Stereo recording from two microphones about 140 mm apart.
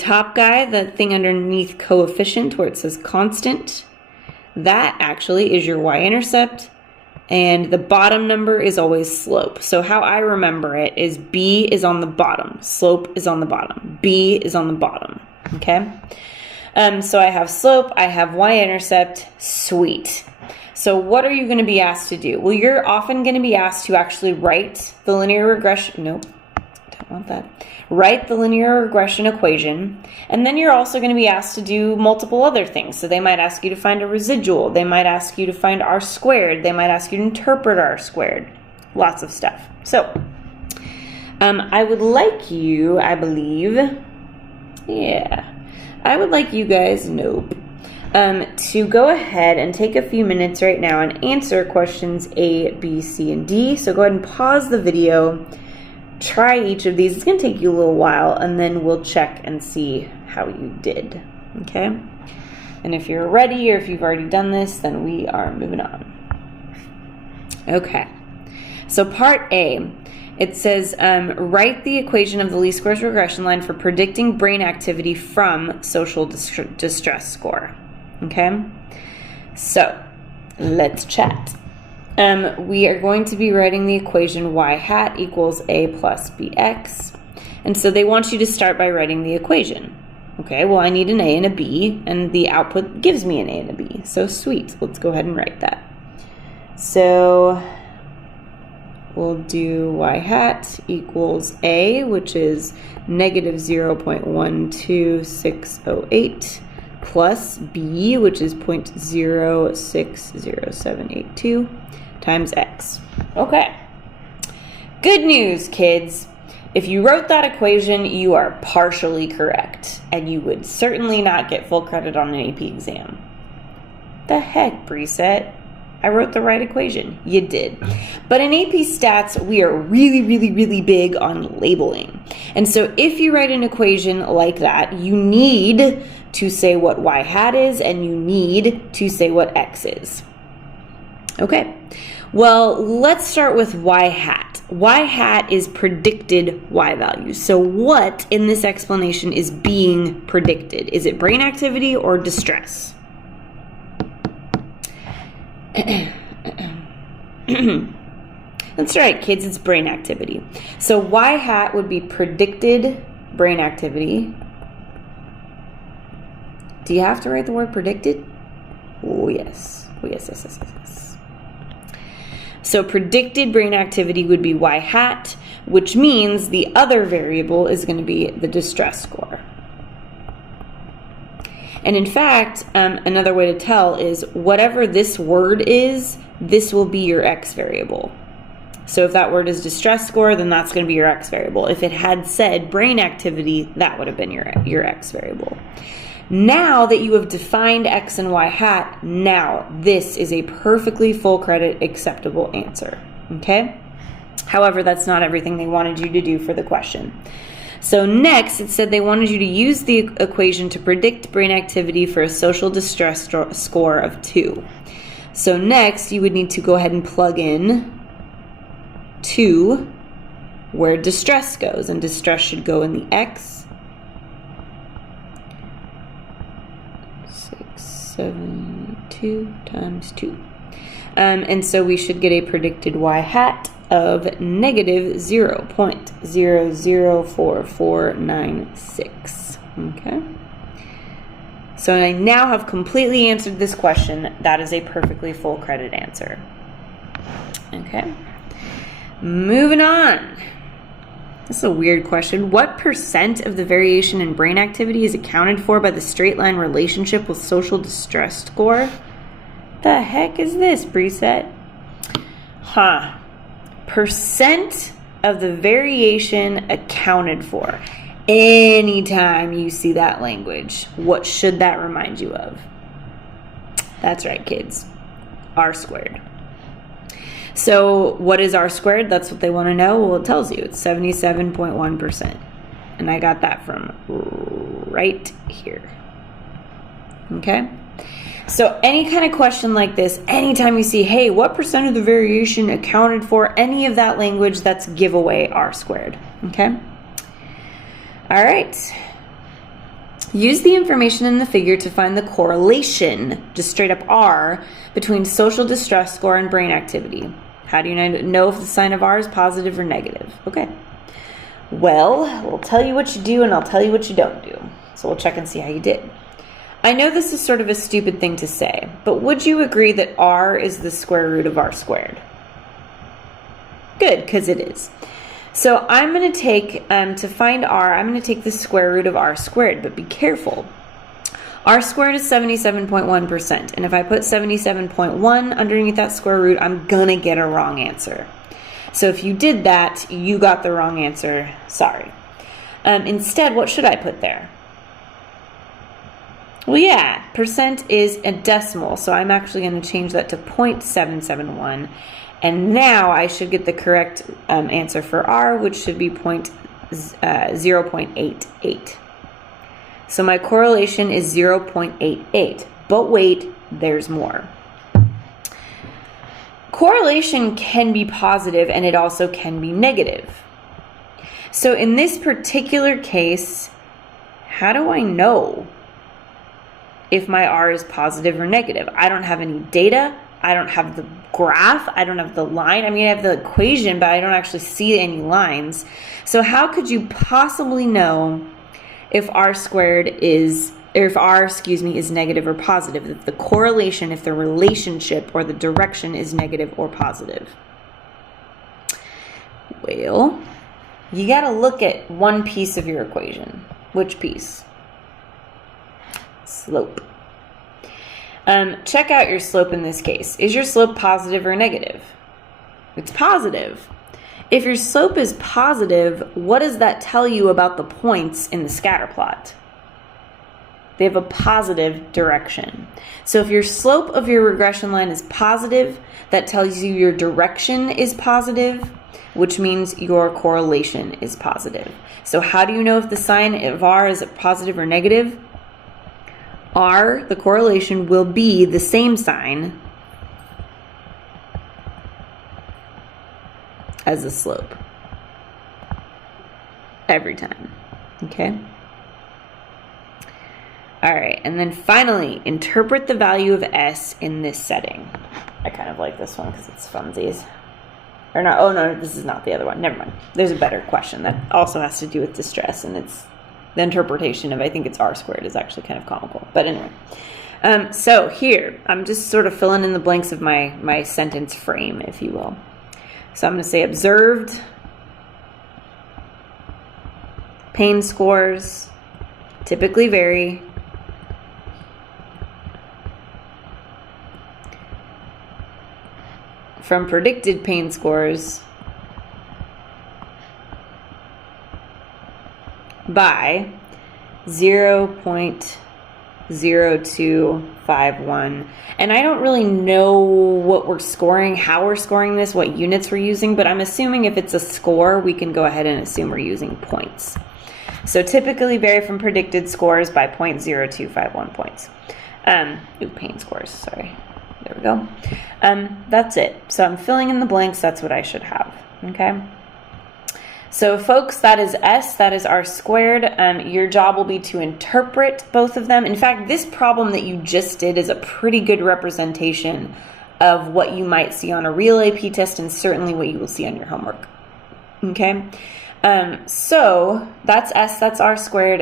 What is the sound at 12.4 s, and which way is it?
Speech, 35° left (ahead or behind).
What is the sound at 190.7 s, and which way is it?
A woman's voice, 35° left (ahead or behind).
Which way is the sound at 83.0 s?
25° left (ahead or behind).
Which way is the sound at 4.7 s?
35° left (ahead or behind).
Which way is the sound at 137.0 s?
40° left (ahead or behind).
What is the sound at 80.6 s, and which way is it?
Speech, 25° left (ahead or behind).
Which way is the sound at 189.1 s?
30° left (ahead or behind).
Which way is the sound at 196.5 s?
35° left (ahead or behind).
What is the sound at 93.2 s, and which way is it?
A woman's voice, 15° left (ahead or behind).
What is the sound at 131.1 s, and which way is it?
Speech, 35° left (ahead or behind).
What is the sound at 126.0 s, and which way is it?
Speech, 25° left (ahead or behind).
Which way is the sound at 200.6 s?
25° left (ahead or behind).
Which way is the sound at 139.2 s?
45° left (ahead or behind).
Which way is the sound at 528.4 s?
25° left (ahead or behind).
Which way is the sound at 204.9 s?
35° left (ahead or behind).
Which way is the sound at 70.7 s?
25° left (ahead or behind).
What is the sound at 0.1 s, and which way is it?
Speech, 30° left (ahead or behind).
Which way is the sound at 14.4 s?
35° left (ahead or behind).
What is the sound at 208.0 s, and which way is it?
A woman's voice, 25° left (ahead or behind).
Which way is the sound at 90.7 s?
30° left (ahead or behind).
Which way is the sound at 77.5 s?
35° left (ahead or behind).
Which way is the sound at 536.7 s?
20° left (ahead or behind).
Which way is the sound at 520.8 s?
20° left (ahead or behind).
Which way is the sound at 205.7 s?
20° left (ahead or behind).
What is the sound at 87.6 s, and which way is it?
A woman's voice, 30° left (ahead or behind).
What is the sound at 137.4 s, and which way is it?
Speech, 25° left (ahead or behind).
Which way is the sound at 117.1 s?
25° left (ahead or behind).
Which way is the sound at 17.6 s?
25° left (ahead or behind).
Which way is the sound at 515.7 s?
20° left (ahead or behind).